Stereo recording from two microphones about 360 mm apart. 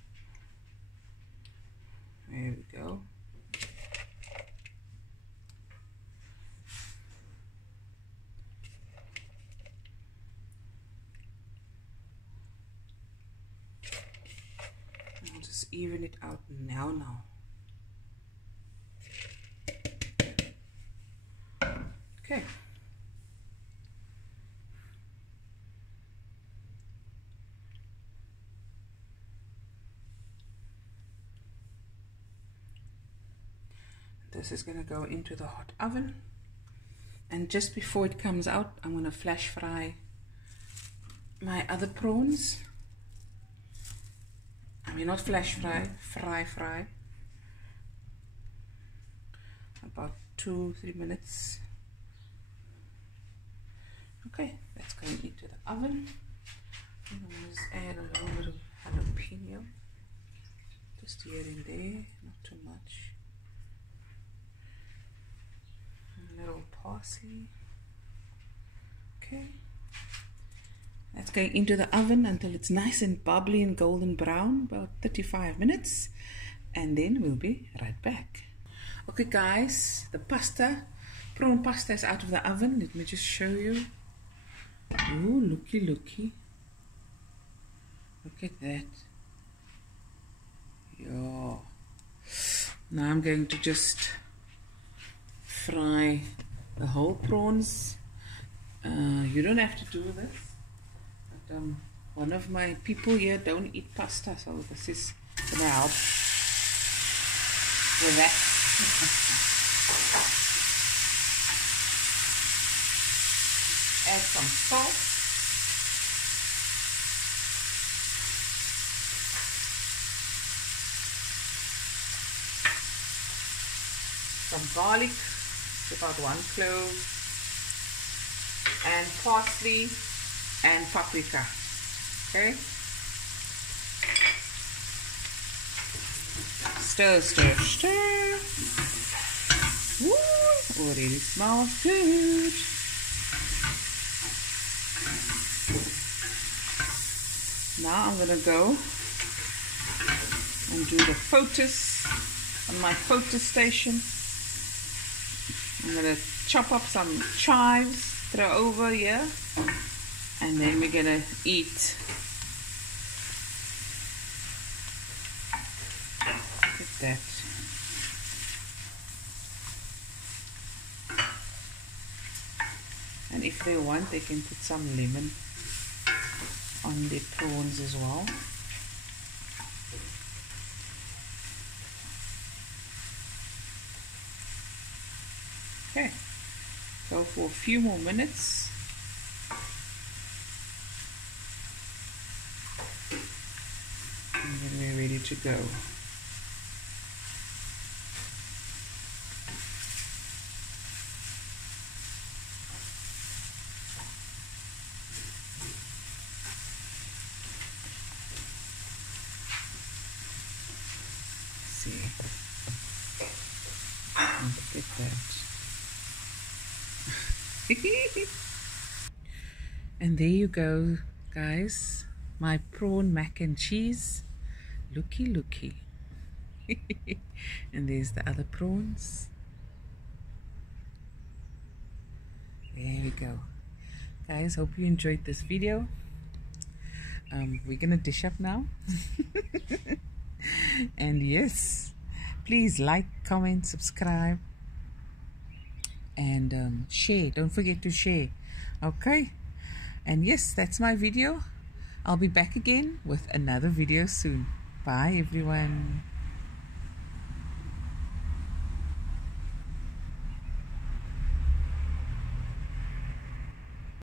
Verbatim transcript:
There we go. I'll just even it out now now. Okay. This is going to go into the hot oven, and just before it comes out, I'm going to flash fry my other prawns. I mean, not flash fry, fry fry. About two, three minutes. Okay, that's going into the oven. I'm going to just add a little bit of jalapeno, just here and there, not too much. A little parsley. Okay, that's going into the oven until it's nice and bubbly and golden brown, about thirty-five minutes, and then we'll be right back. Okay guys, the pasta, prawn pasta is out of the oven. Let me just show you. Oh, looky looky, look at that. Yeah. Now I'm going to just fry the whole prawns. Uh, you don't have to do this, but um, one of my people here don't eat pasta, so this is gonna help with that. Add some salt. Some garlic. About one clove, and parsley and paprika. Okay, stir, stir, stir. Woo, already smells good. Now I'm gonna go and do the photos on my photo station. I'm going to chop up some chives, throw over here, and then we're going to eat. Look at that. And if they want, they can put some lemon on the prawns as well. Okay, go for a few more minutes. And then we're ready to go. Let's see. Look at that. And there you go, guys, my prawn mac and cheese. Looky looky. And there's the other prawns. There we go, guys. Hope you enjoyed this video. Um, we're gonna dish up now. And yes, please like, comment, subscribe, and um, share. Don't forget to share. Okay, and yes, that's my video. I'll be back again with another video soon. Bye everyone.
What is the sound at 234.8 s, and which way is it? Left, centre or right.
Speech, centre.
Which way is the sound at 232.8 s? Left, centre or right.
Centre.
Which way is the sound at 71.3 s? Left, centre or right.
Centre.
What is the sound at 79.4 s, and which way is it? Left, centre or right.
Speech, right.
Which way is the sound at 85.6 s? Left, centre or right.
Centre.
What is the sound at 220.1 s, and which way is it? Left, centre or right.
Speech, centre.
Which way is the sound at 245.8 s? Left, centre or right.
Centre.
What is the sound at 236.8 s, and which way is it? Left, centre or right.
Speech, centre.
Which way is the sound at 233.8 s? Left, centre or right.
Centre.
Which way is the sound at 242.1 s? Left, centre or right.
Centre.